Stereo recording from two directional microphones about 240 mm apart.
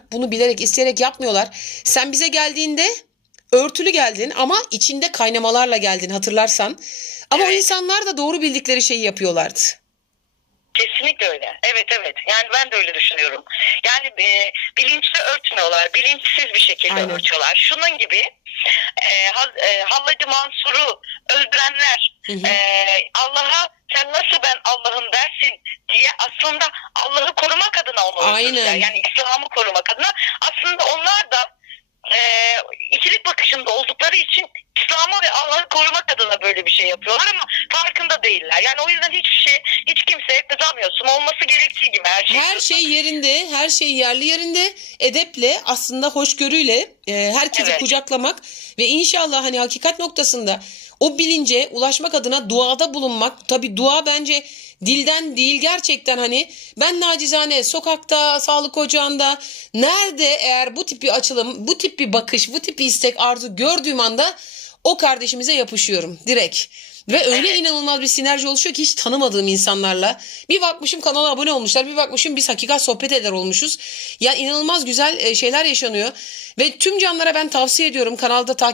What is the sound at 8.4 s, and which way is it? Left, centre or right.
Speech, left.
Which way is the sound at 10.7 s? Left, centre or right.
Left.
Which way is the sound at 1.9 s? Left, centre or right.
Left.